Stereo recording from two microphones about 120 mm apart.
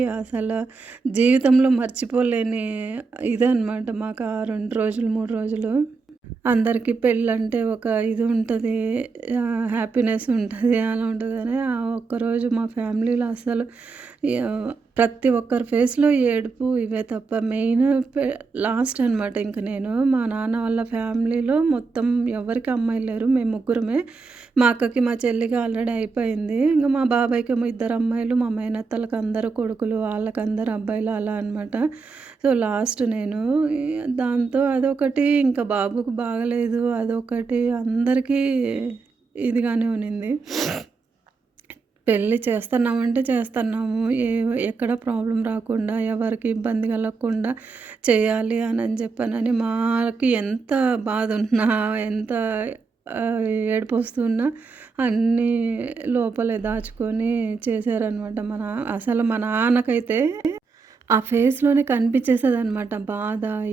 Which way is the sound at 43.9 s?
5° right (ahead or behind).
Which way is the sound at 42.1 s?
15° right (ahead or behind).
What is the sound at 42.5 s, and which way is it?
Speech, 15° right (ahead or behind).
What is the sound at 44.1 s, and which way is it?
Speech, 15° right (ahead or behind).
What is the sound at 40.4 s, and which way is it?
Speech, centre (ahead or behind).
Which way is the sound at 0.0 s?
10° right (ahead or behind).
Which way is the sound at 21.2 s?
10° right (ahead or behind).